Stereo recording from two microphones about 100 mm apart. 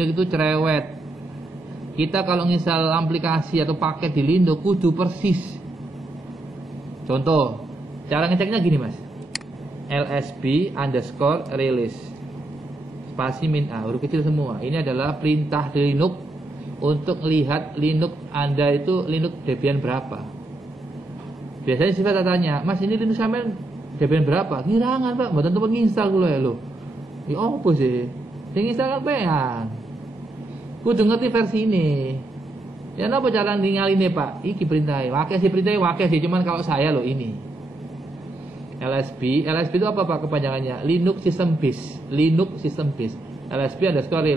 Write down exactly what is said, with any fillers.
itu cerewet. Kita kalau install aplikasi atau paket di Lindo kudu persis. Contoh, cara ngeceknya gini mas, lsb underscore release spasi min a, huruf kecil semua. Ini adalah perintah di Linux untuk lihat Linux Anda itu Linux Debian berapa. Biasanya sifat tanya, mas ini Linux sampean Debian berapa? Ngirangan pak, buatan tempat nginstal kula ya lo. Ya apa sih? Yang nginstal kan pean. Kudu ngerti versi ini. Ya apa cara ninggalin pak? Iki perintahnya, wakil sih perintahnya wakil sih. Cuman kalau saya loh ini lsb, lsb itu apa pak kepanjangannya? Linux System Base, Linux System Base, lsb underscore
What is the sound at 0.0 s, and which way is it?
Speech, 5° right (ahead or behind).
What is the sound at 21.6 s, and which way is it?
Speech, 15° right (ahead or behind).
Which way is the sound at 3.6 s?
30° right (ahead or behind).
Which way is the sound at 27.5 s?
20° right (ahead or behind).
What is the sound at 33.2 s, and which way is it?
A man's voice, 15° right (ahead or behind).